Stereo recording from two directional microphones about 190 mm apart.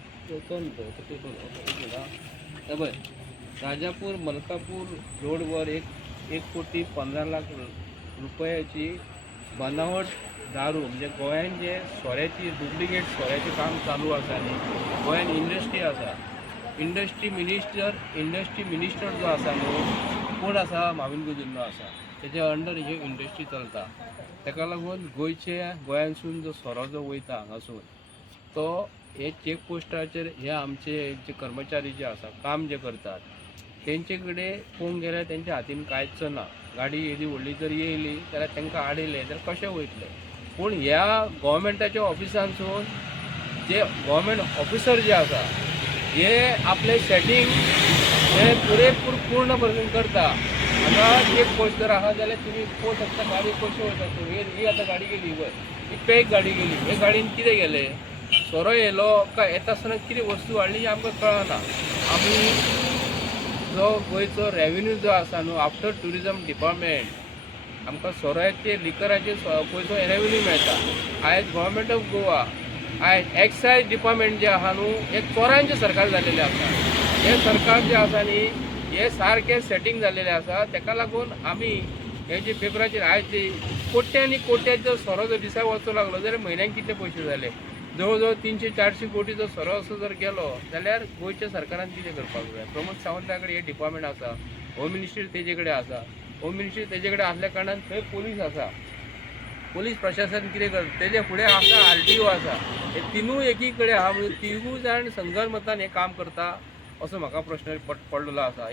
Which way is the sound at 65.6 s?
20° right (ahead or behind).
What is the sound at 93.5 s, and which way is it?
Speech, 20° right (ahead or behind).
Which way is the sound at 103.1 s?
25° right (ahead or behind).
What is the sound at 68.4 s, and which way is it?
Speech, 20° right (ahead or behind).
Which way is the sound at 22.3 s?
25° right (ahead or behind).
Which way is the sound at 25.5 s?
15° right (ahead or behind).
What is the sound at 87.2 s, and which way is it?
Speech, 20° right (ahead or behind).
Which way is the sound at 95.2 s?
20° right (ahead or behind).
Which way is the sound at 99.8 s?
20° right (ahead or behind).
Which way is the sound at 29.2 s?
25° right (ahead or behind).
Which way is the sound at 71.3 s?
25° right (ahead or behind).